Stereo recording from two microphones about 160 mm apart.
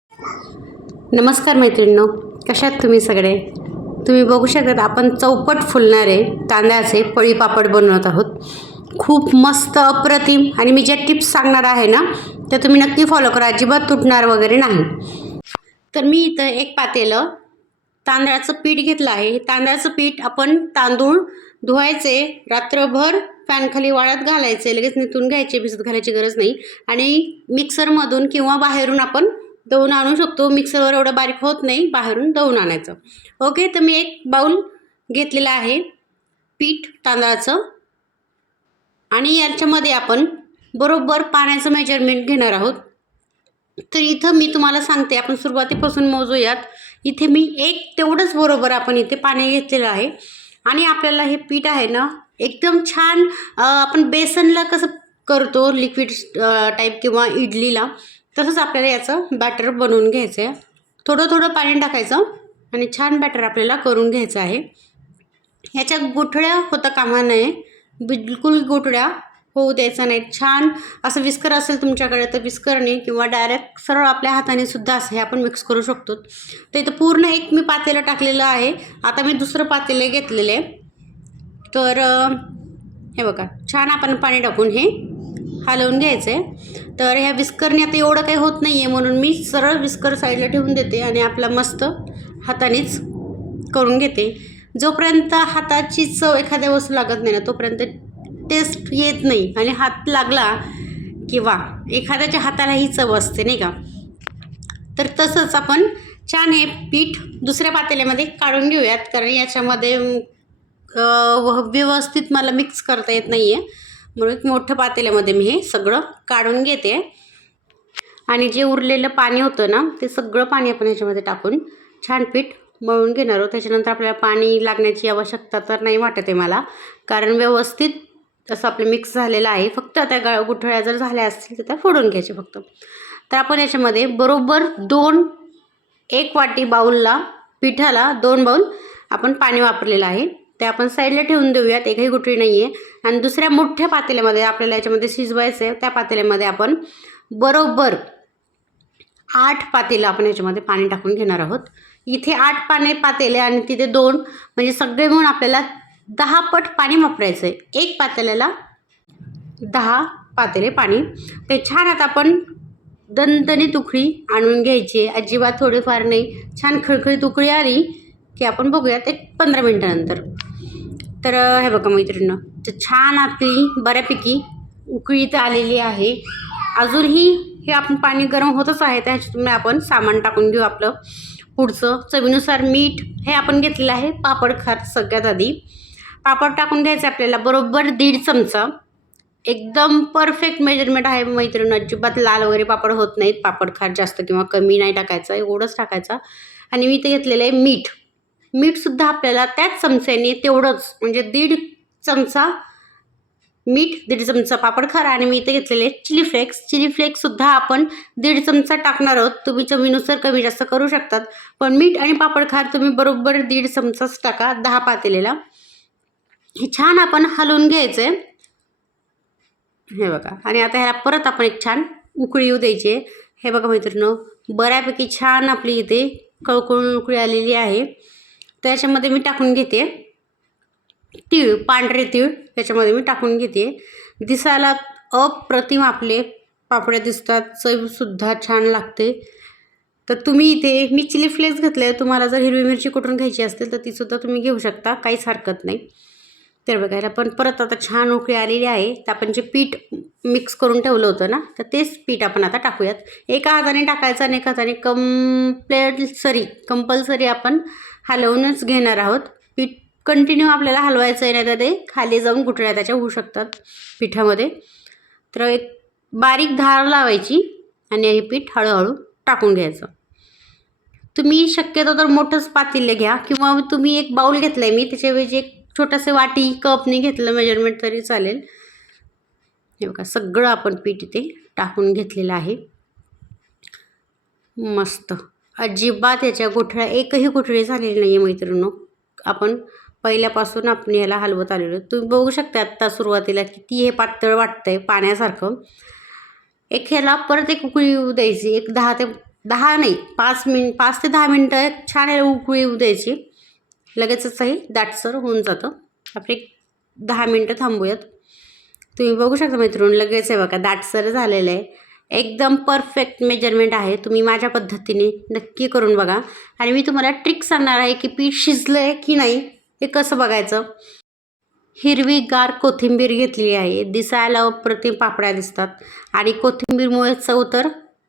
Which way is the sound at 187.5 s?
10° right (ahead or behind).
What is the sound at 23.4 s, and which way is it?
A woman's voice, 25° right (ahead or behind).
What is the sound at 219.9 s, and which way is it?
Speech, 15° right (ahead or behind).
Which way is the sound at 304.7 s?
15° right (ahead or behind).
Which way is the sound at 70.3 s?
20° right (ahead or behind).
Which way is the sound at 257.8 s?
15° right (ahead or behind).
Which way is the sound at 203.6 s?
20° right (ahead or behind).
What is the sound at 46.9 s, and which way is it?
A woman's voice, 15° right (ahead or behind).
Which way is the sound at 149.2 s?
20° right (ahead or behind).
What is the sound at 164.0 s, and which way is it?
A woman's voice, 10° right (ahead or behind).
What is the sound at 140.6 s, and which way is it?
Speech, 10° right (ahead or behind).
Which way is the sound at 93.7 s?
15° right (ahead or behind).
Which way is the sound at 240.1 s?
15° right (ahead or behind).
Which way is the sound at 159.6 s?
15° right (ahead or behind).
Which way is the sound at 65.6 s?
15° right (ahead or behind).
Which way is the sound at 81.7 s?
20° right (ahead or behind).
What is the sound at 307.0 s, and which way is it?
A woman's voice, 15° right (ahead or behind).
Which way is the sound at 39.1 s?
25° right (ahead or behind).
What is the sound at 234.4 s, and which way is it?
Speech, 15° right (ahead or behind).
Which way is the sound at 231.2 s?
10° right (ahead or behind).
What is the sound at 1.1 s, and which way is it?
A woman's voice, 30° right (ahead or behind).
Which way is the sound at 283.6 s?
10° right (ahead or behind).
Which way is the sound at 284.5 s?
10° right (ahead or behind).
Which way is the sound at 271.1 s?
10° right (ahead or behind).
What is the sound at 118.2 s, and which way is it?
A woman's voice, 15° right (ahead or behind).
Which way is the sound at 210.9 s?
15° right (ahead or behind).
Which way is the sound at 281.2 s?
10° right (ahead or behind).